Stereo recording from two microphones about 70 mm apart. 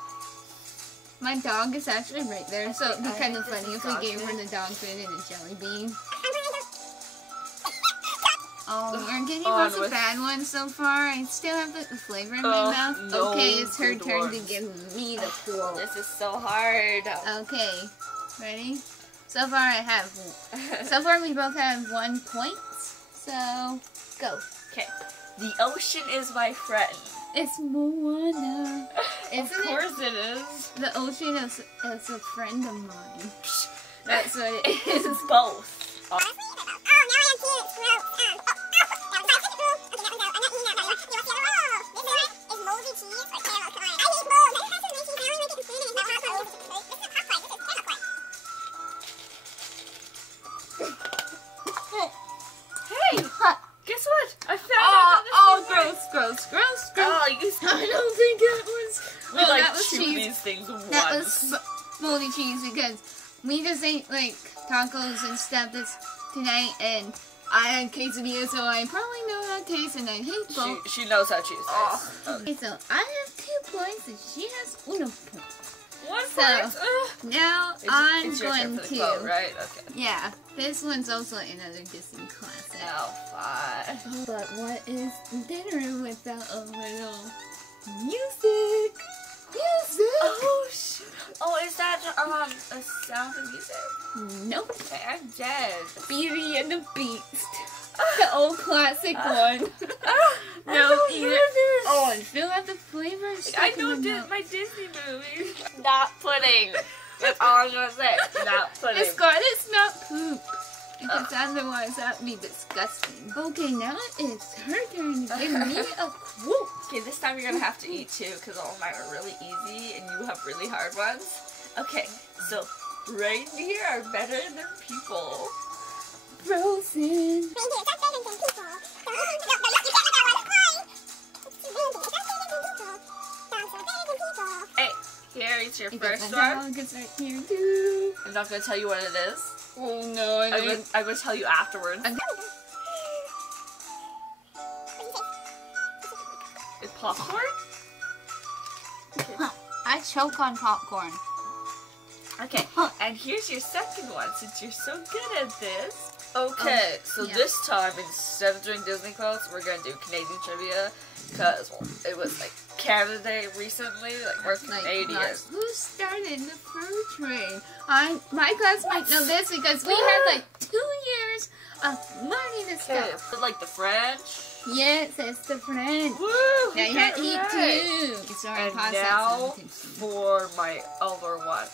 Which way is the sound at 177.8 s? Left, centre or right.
Right.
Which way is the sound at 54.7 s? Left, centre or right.
Centre.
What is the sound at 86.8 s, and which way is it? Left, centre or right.
Speech, centre.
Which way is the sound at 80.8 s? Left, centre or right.
Centre.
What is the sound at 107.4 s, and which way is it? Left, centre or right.
A woman's voice, centre.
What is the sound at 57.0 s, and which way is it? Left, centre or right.
Music, centre.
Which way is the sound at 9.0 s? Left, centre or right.
Centre.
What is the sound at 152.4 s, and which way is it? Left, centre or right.
Speech, centre.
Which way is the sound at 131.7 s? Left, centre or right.
Centre.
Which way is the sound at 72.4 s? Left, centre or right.
Right.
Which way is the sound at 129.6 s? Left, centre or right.
Centre.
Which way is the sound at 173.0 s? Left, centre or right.
Centre.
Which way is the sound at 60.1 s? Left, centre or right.
Centre.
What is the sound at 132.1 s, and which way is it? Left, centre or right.
Music, centre.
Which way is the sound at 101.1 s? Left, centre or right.
Centre.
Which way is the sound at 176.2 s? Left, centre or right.
Centre.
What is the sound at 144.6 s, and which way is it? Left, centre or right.
Music, centre.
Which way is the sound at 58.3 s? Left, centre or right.
Right.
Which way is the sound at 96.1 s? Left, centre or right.
Centre.